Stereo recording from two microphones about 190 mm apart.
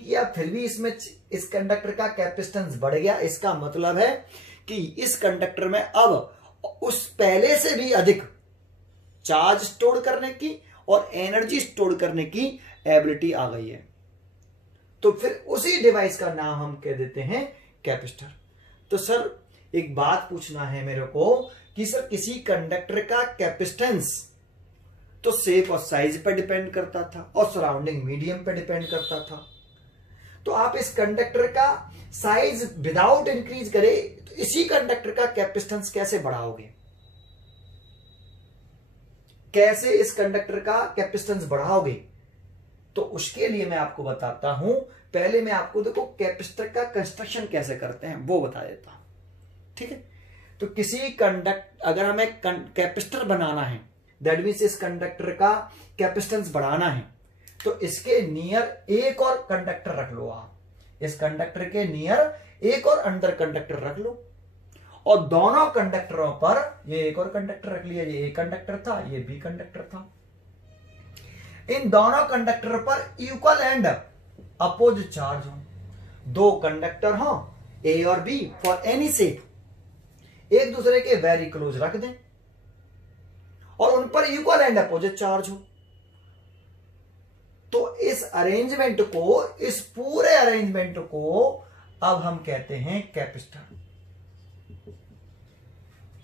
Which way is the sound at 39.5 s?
40° right (ahead or behind).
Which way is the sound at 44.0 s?
30° right (ahead or behind).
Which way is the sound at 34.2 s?
30° right (ahead or behind).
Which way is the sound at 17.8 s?
30° right (ahead or behind).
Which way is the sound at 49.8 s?
35° right (ahead or behind).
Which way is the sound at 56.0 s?
35° right (ahead or behind).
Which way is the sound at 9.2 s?
30° right (ahead or behind).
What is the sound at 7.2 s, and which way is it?
A woman's voice, 30° right (ahead or behind).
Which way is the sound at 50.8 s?
25° right (ahead or behind).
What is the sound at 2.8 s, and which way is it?
Speech, 25° right (ahead or behind).